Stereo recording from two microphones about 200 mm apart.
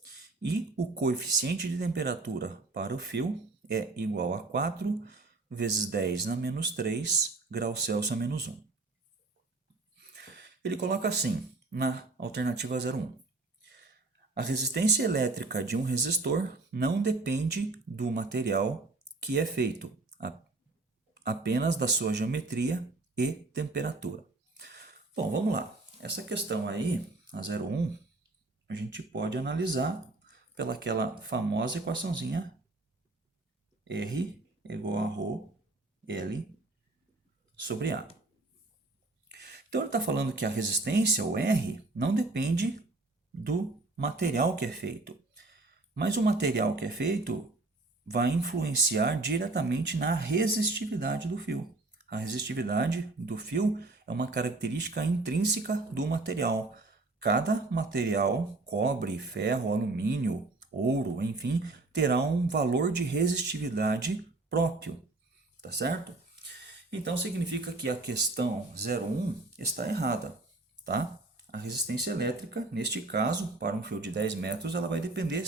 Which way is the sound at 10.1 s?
55° right (ahead or behind).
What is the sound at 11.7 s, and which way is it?
Speech, 55° right (ahead or behind).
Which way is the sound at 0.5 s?
55° right (ahead or behind).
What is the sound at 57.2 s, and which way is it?
Speech, 60° right (ahead or behind).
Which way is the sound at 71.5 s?
55° right (ahead or behind).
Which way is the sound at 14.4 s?
55° right (ahead or behind).